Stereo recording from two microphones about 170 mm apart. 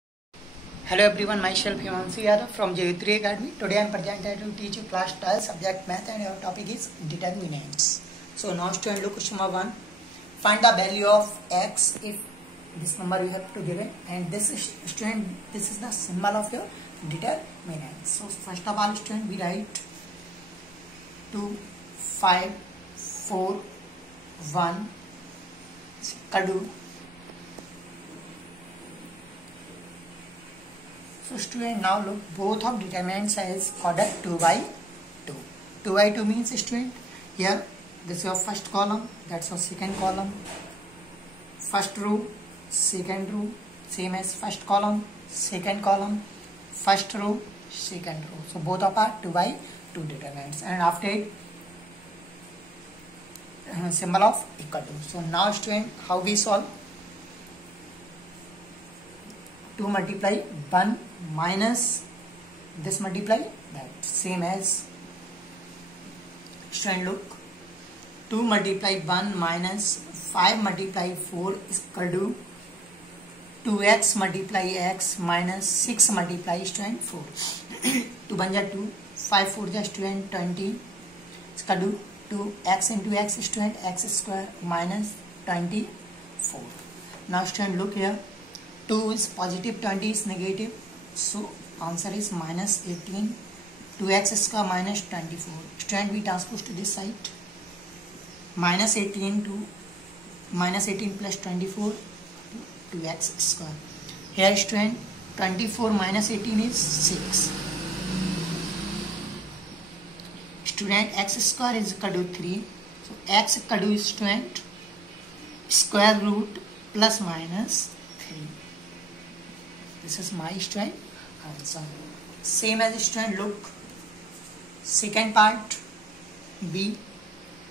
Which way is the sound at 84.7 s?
10° left (ahead or behind).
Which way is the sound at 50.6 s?
5° left (ahead or behind).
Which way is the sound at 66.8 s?
20° left (ahead or behind).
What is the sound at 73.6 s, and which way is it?
A woman's voice, 5° left (ahead or behind).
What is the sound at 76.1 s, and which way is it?
A woman's voice, 15° left (ahead or behind).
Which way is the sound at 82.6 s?
20° left (ahead or behind).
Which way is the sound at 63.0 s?
10° left (ahead or behind).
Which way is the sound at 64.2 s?
10° left (ahead or behind).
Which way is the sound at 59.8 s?
10° left (ahead or behind).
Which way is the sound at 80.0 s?
15° left (ahead or behind).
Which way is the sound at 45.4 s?
10° left (ahead or behind).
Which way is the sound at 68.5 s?
15° left (ahead or behind).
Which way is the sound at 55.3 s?
20° left (ahead or behind).